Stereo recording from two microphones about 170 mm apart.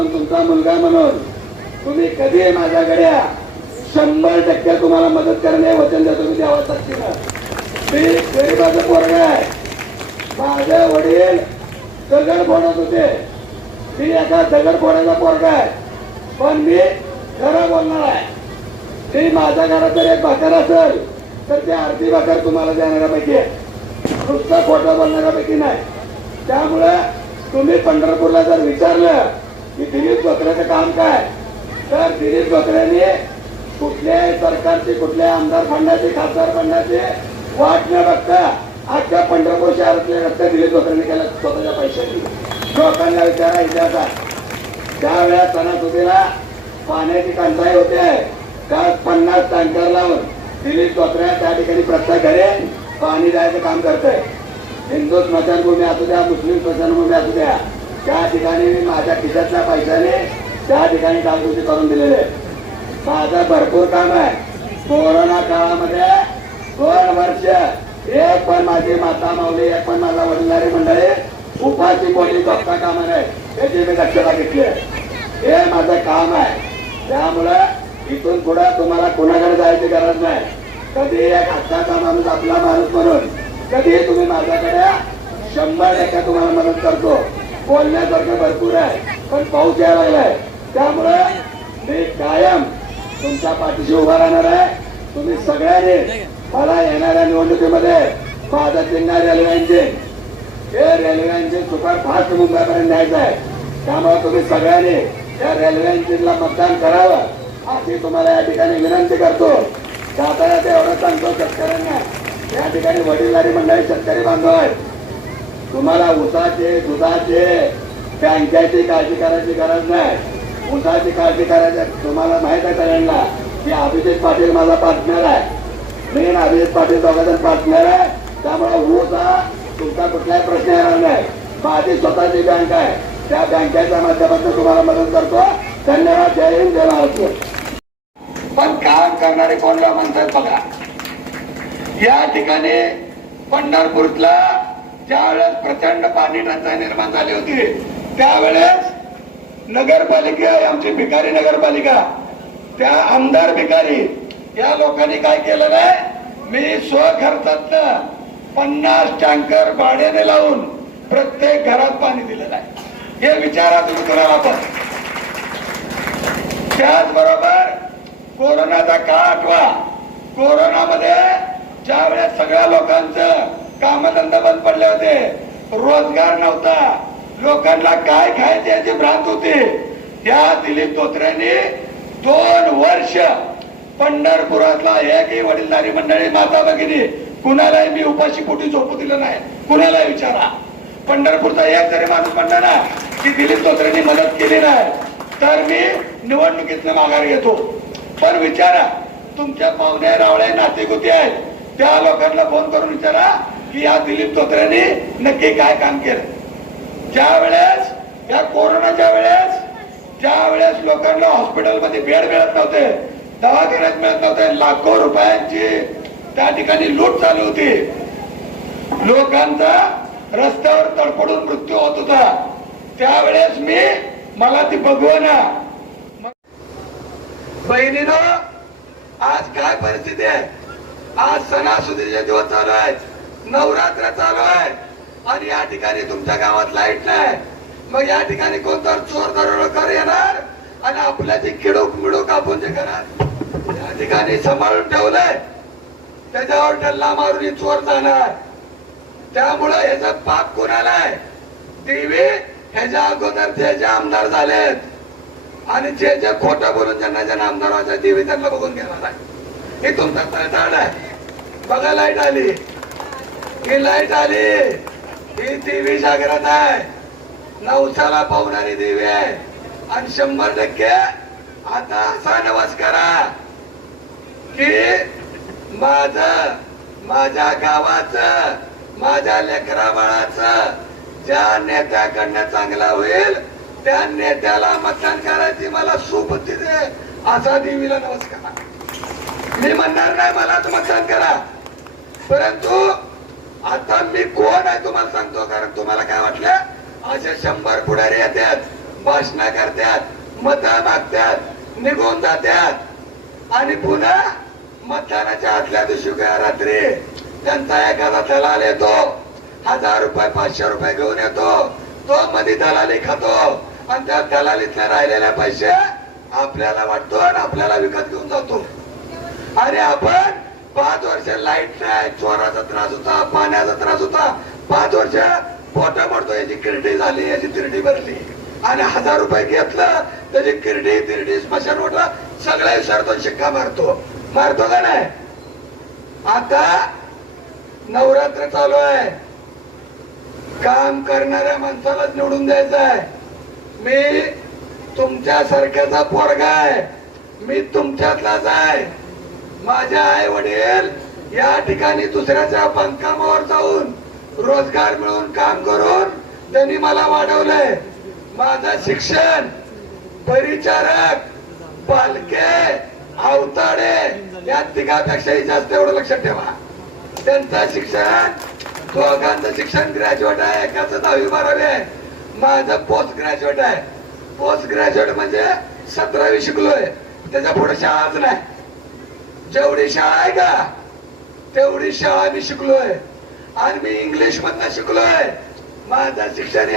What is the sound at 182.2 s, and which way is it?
A man's voice, 50° right (ahead or behind).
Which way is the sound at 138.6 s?
60° right (ahead or behind).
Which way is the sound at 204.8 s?
55° right (ahead or behind).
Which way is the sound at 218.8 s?
50° right (ahead or behind).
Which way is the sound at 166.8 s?
50° right (ahead or behind).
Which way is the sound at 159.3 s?
50° right (ahead or behind).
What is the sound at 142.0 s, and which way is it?
A man's voice, 65° right (ahead or behind).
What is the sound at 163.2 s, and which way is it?
A man's voice, 50° right (ahead or behind).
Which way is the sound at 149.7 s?
55° right (ahead or behind).